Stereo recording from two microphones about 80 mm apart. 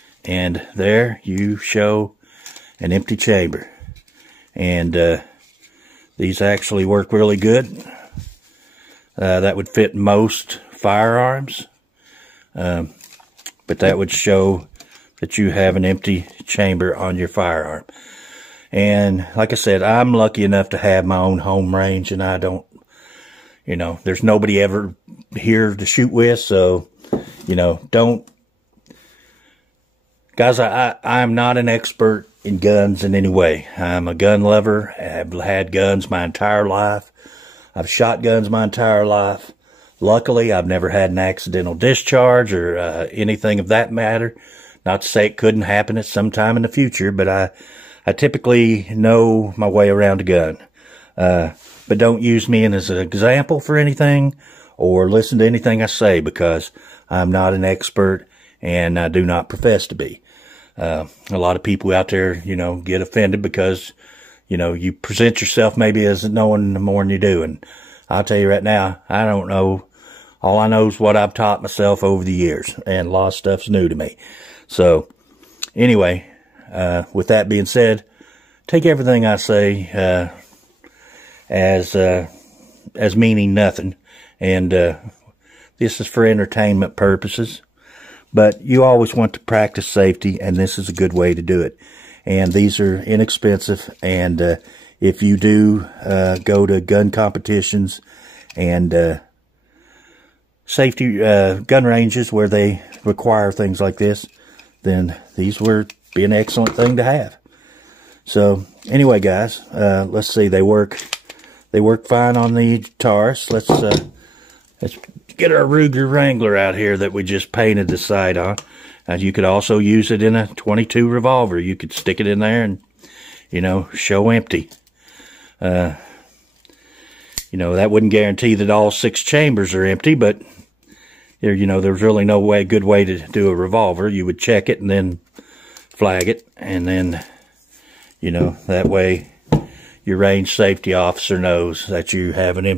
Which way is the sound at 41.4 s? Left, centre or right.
Right.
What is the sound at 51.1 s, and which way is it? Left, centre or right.
Speech, right.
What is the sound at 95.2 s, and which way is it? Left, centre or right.
Speech, right.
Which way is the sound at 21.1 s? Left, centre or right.
Right.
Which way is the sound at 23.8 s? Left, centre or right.
Centre.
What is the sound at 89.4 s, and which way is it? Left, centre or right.
Speech, centre.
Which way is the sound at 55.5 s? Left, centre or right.
Right.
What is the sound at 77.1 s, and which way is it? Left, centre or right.
Speech, right.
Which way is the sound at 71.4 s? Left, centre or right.
Right.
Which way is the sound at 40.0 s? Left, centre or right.
Right.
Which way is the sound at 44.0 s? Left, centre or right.
Centre.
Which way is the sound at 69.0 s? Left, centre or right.
Centre.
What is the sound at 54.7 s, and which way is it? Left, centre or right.
Speech, right.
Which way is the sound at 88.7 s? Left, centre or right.
Left.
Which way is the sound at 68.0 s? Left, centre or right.
Right.